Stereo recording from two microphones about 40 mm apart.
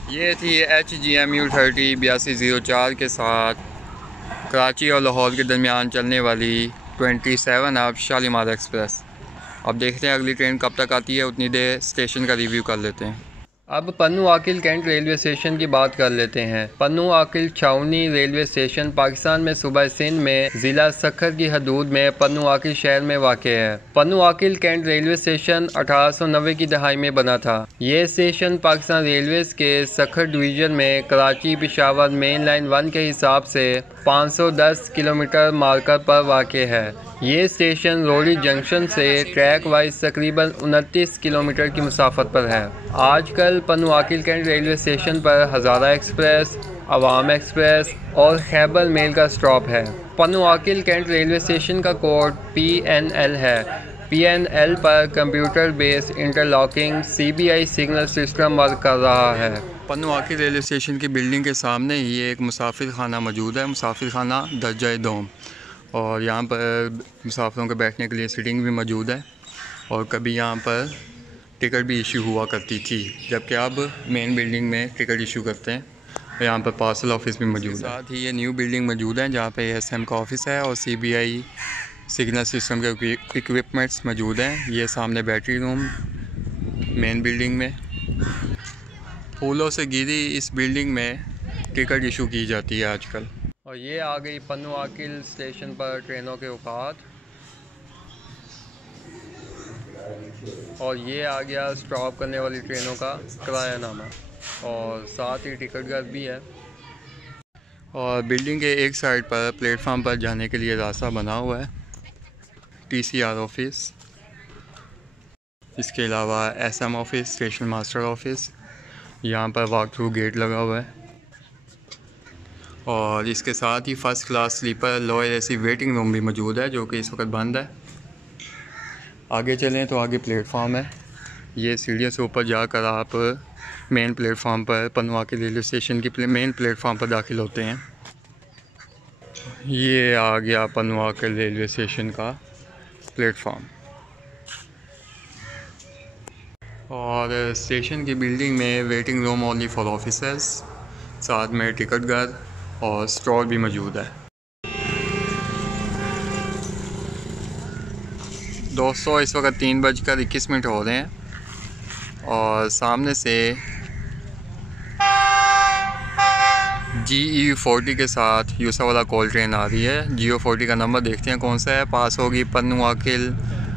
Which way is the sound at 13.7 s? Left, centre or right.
Right.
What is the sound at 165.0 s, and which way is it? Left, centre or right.
Vehicle, right.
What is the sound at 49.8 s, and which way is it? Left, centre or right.
Speech, right.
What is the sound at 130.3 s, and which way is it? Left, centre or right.
Speech, left.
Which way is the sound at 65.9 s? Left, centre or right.
Centre.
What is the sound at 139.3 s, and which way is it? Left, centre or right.
Music, left.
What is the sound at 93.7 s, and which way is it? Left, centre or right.
Speech, right.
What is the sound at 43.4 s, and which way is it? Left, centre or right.
Speech, right.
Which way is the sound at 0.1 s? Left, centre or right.
Left.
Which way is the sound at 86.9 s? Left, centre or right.
Centre.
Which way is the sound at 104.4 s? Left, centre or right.
Right.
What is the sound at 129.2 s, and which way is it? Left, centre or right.
A man's voice, left.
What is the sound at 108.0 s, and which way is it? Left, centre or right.
Speech, centre.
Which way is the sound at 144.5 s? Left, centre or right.
Right.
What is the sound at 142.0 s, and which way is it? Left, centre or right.
Speech, left.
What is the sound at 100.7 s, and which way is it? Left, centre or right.
Speech, right.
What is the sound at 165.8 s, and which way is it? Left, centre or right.
Train, centre.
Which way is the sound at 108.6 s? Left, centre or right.
Centre.